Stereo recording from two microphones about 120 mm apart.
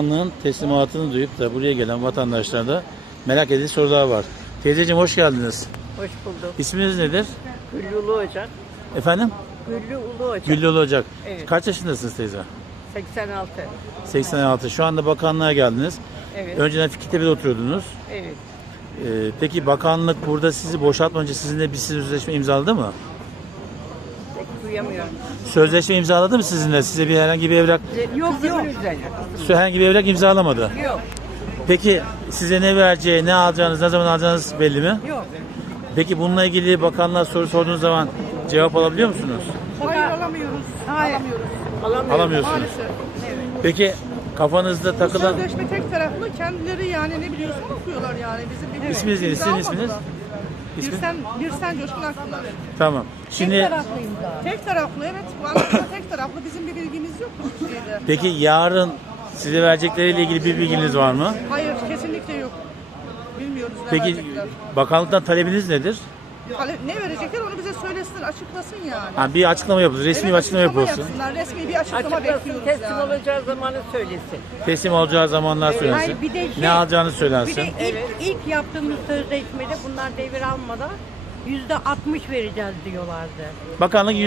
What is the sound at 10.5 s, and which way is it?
Speech, 35° right (ahead or behind).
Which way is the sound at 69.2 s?
20° right (ahead or behind).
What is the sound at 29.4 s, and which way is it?
A man's voice, 35° right (ahead or behind).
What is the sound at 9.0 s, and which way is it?
Speech, 30° right (ahead or behind).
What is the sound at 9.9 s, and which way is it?
Speech, 15° right (ahead or behind).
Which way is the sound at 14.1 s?
25° right (ahead or behind).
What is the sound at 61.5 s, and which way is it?
Speech, 5° right (ahead or behind).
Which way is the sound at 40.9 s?
5° right (ahead or behind).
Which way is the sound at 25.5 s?
25° right (ahead or behind).